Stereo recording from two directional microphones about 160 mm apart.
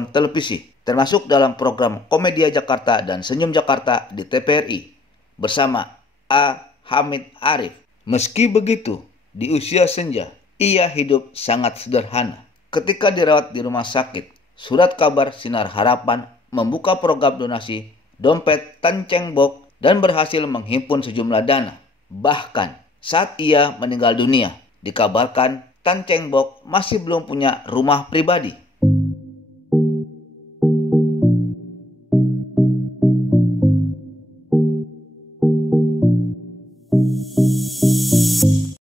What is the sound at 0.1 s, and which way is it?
Speech, 30° left (ahead or behind).